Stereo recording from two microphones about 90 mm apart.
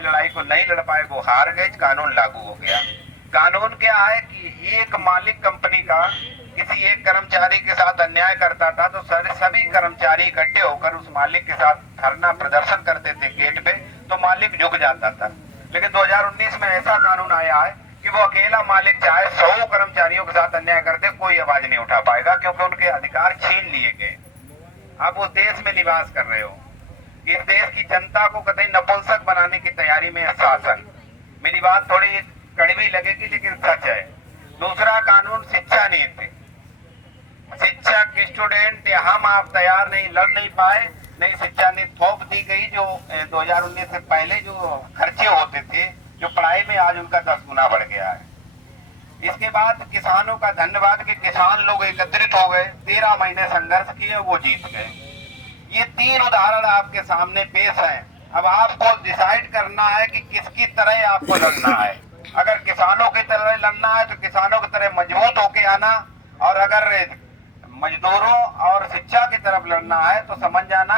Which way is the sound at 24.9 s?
35° right (ahead or behind).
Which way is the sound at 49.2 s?
45° right (ahead or behind).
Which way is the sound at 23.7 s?
35° right (ahead or behind).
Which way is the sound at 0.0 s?
40° right (ahead or behind).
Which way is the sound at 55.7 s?
40° right (ahead or behind).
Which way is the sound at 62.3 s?
35° right (ahead or behind).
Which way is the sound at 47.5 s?
40° right (ahead or behind).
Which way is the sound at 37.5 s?
35° right (ahead or behind).